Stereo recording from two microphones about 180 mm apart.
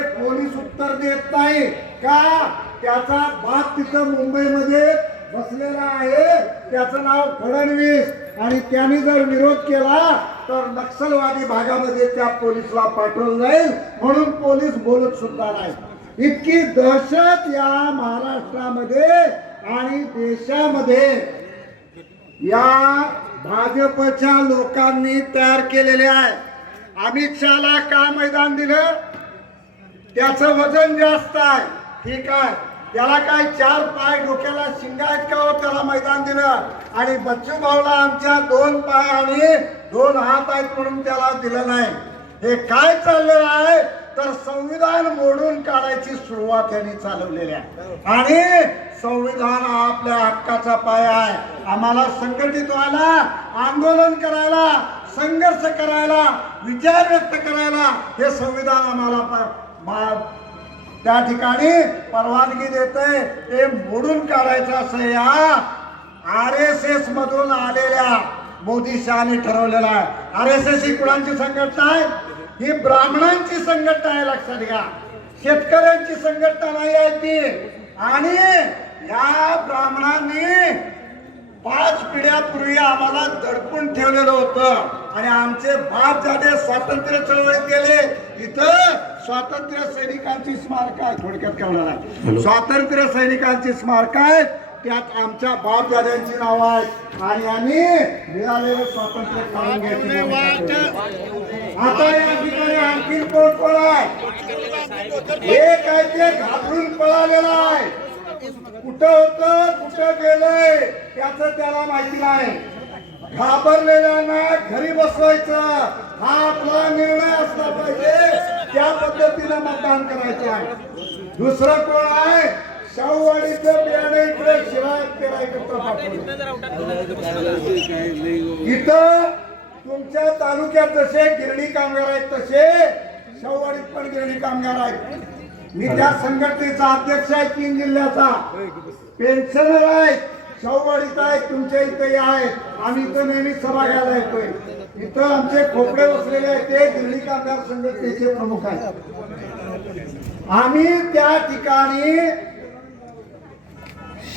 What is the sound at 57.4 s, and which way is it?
A man's voice, 50° left (ahead or behind).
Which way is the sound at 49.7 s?
25° left (ahead or behind).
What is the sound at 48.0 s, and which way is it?
A man's voice, 40° left (ahead or behind).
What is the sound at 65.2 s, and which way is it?
Speech, 25° left (ahead or behind).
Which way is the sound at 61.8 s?
25° left (ahead or behind).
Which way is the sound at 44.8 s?
25° left (ahead or behind).